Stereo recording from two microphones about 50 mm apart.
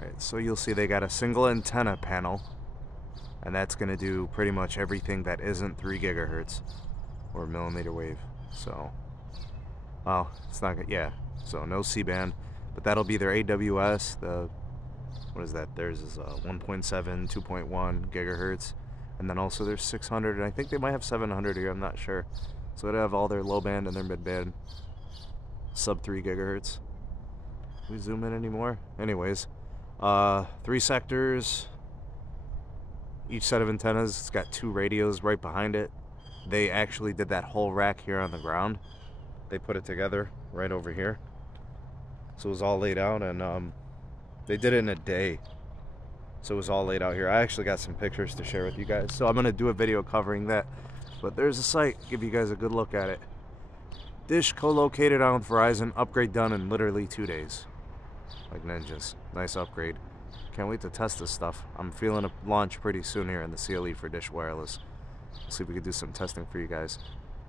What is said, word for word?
Alright, so you'll see they got a single antenna panel, and that's going to do pretty much everything that isn't three gigahertz or millimeter wave. So, well, it's not, yeah, so no C-band, but that'll be their A W S. The, what is that? Theirs is uh, one point seven, two point one gigahertz, and then also there's six hundred, and I think they might have seven hundred here, I'm not sure. So it'll have all their low band and their mid band, sub three gigahertz. Can we zoom in anymore? Anyways, uh, three sectors, each set of antennas. It's got two radios right behind it. They actually did that whole rack here on the ground. They put it together right over here. So it was all laid out, and um, they did it in a day. So it was all laid out here. I actually got some pictures to share with you guys. So I'm going to do a video covering that. But there's a site, give you guys a good look at it. Dish co-located on with Verizon, upgrade done in literally two days. Like ninjas. Nice upgrade. Can't wait to test this stuff. I'm feeling a launch pretty soon here in the C L E for Dish Wireless. We'll see if we can do some testing for you guys.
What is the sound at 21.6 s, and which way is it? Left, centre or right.
Speech, left.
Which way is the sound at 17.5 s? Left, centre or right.
Left.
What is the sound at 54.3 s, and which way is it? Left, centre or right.
Speech, left.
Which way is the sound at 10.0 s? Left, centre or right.
Left.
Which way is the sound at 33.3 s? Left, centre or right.
Left.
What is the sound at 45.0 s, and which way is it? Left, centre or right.
Speech, left.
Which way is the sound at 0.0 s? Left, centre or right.
Left.